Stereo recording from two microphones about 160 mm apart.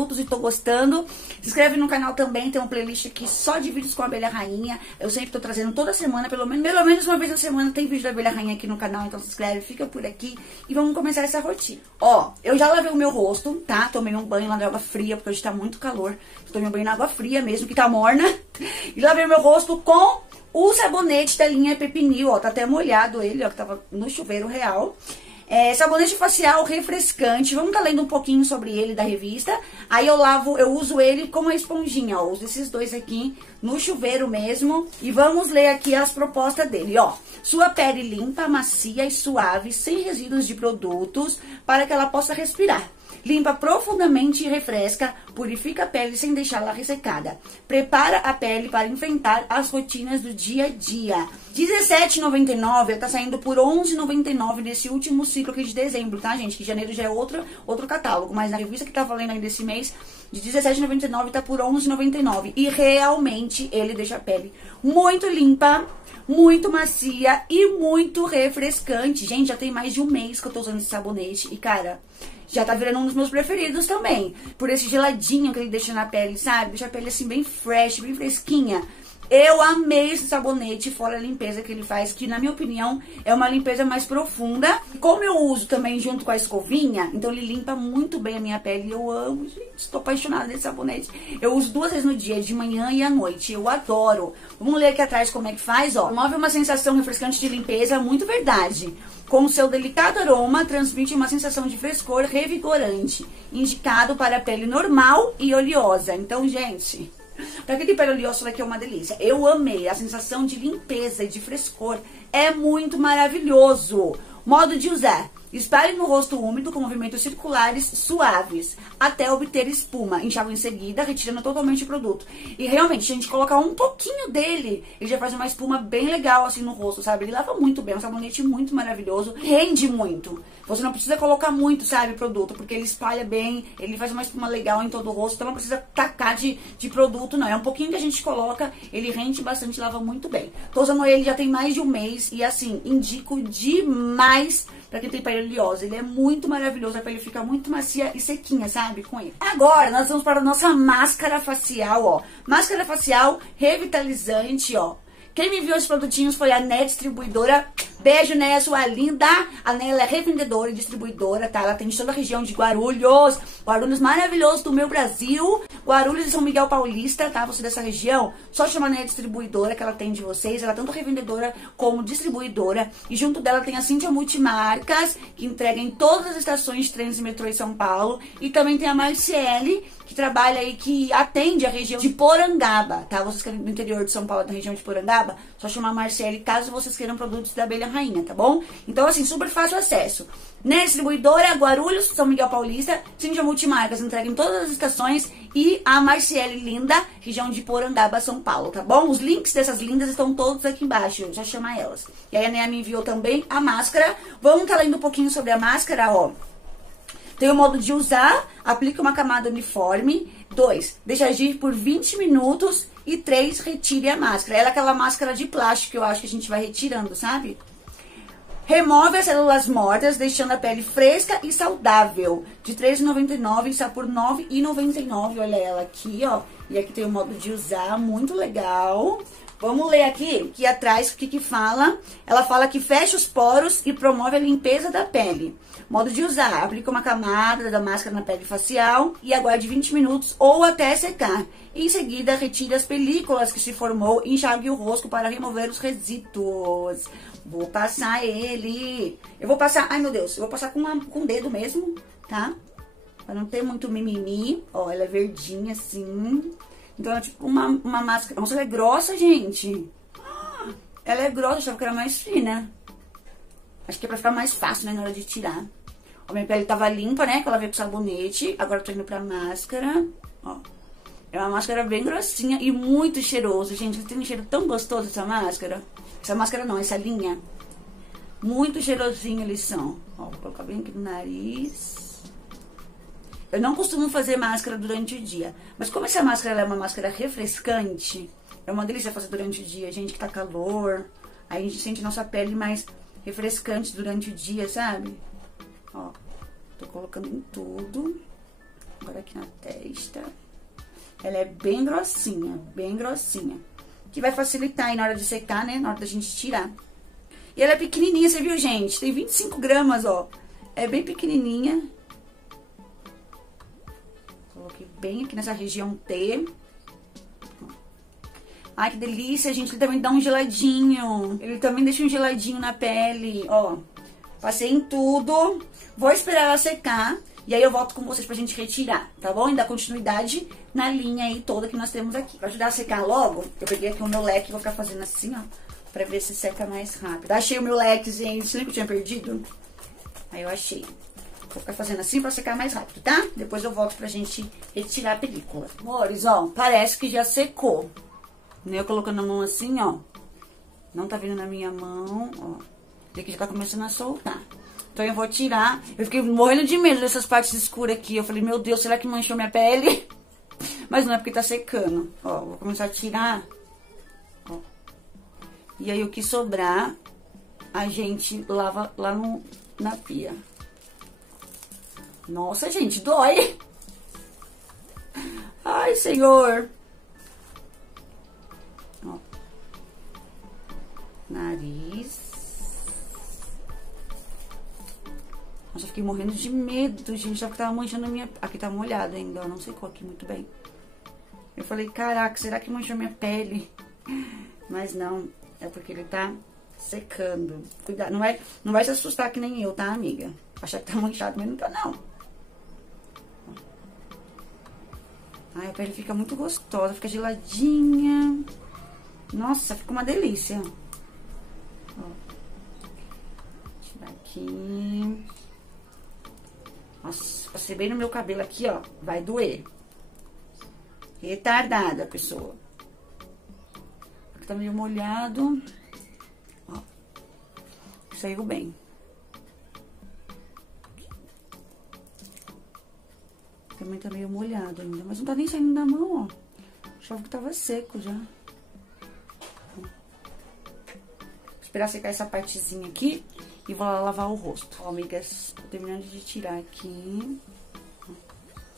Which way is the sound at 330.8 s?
10° right (ahead or behind).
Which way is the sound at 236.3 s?
5° right (ahead or behind).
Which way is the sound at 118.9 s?
5° right (ahead or behind).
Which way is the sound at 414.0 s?
Centre (ahead or behind).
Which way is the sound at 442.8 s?
10° right (ahead or behind).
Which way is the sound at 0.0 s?
10° right (ahead or behind).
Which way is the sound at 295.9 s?
10° right (ahead or behind).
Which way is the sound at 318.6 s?
5° right (ahead or behind).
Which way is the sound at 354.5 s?
10° right (ahead or behind).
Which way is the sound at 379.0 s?
Centre (ahead or behind).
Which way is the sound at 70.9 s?
5° right (ahead or behind).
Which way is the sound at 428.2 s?
10° right (ahead or behind).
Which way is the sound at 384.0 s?
Centre (ahead or behind).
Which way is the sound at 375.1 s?
10° right (ahead or behind).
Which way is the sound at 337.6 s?
15° right (ahead or behind).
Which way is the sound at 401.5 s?
10° right (ahead or behind).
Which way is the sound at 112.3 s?
10° right (ahead or behind).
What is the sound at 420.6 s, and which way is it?
Speech, 5° right (ahead or behind).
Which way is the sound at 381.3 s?
5° right (ahead or behind).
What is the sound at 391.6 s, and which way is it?
Speech, 10° right (ahead or behind).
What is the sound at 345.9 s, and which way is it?
Speech, 20° right (ahead or behind).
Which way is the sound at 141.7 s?
5° right (ahead or behind).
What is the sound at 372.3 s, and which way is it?
Speech, 15° right (ahead or behind).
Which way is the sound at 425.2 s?
10° right (ahead or behind).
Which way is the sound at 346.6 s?
10° right (ahead or behind).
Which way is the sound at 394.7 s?
10° right (ahead or behind).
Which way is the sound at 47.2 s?
5° right (ahead or behind).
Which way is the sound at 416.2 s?
5° right (ahead or behind).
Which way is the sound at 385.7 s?
5° right (ahead or behind).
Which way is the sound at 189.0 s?
5° right (ahead or behind).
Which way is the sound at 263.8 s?
10° right (ahead or behind).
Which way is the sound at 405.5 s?
Centre (ahead or behind).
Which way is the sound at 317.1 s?
Centre (ahead or behind).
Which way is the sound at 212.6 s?
5° right (ahead or behind).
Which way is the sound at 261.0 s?
10° right (ahead or behind).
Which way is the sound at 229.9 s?
10° right (ahead or behind).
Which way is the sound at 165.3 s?
5° right (ahead or behind).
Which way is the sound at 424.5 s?
10° right (ahead or behind).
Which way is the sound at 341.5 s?
Centre (ahead or behind).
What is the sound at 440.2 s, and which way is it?
Music, centre (ahead or behind).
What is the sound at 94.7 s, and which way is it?
A woman's voice, centre (ahead or behind).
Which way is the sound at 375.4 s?
5° right (ahead or behind).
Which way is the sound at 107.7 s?
5° right (ahead or behind).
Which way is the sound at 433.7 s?
Centre (ahead or behind).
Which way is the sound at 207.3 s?
Centre (ahead or behind).